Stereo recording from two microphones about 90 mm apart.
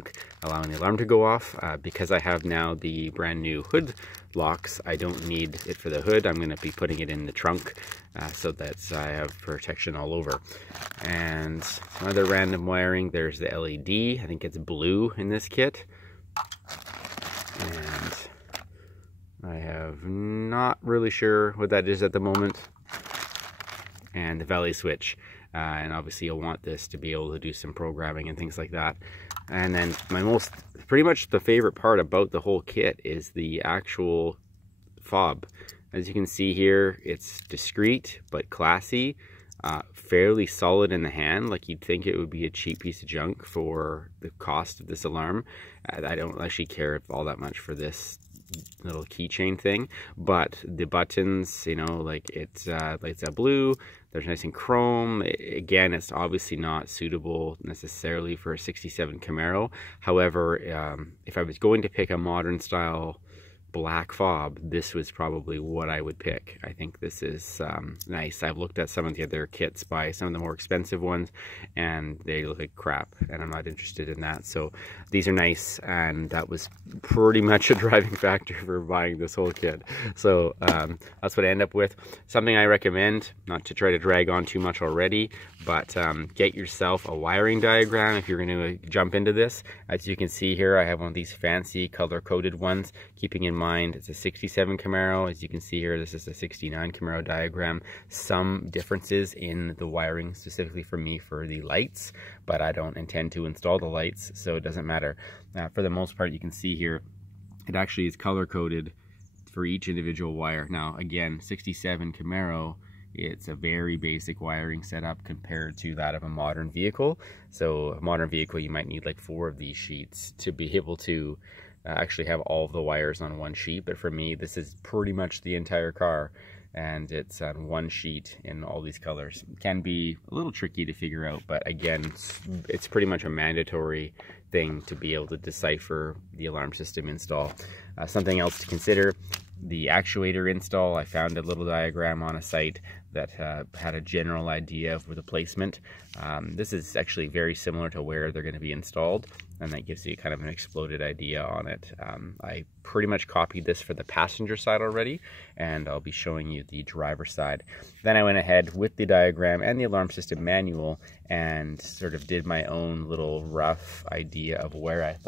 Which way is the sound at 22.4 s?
30° left (ahead or behind).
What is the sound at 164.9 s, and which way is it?
Speech, centre (ahead or behind).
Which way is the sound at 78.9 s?
25° left (ahead or behind).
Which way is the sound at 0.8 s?
30° left (ahead or behind).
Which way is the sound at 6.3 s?
35° left (ahead or behind).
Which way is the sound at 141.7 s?
25° left (ahead or behind).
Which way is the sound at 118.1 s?
25° left (ahead or behind).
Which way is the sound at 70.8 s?
25° left (ahead or behind).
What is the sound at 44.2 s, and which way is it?
Speech, 25° left (ahead or behind).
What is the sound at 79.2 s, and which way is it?
Speech, 40° left (ahead or behind).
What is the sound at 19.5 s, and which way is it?
Speech, 30° left (ahead or behind).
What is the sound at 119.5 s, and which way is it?
Speech, 45° left (ahead or behind).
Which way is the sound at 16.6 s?
35° left (ahead or behind).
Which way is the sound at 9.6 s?
30° left (ahead or behind).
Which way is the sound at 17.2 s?
25° left (ahead or behind).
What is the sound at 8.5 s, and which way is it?
Speech, 20° left (ahead or behind).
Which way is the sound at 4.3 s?
45° left (ahead or behind).